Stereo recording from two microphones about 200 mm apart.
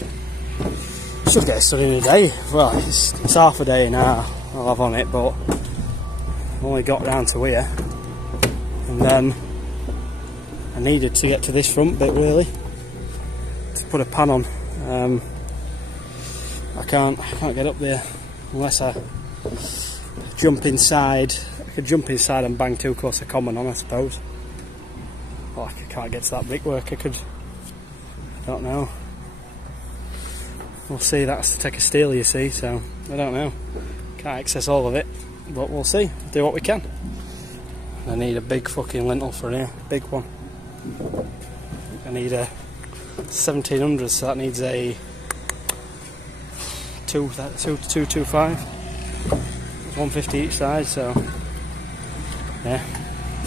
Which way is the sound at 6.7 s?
15° left (ahead or behind).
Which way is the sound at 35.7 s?
15° left (ahead or behind).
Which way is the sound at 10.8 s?
20° left (ahead or behind).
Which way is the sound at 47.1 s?
5° right (ahead or behind).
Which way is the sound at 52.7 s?
5° right (ahead or behind).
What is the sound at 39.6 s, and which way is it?
Speech, 15° right (ahead or behind).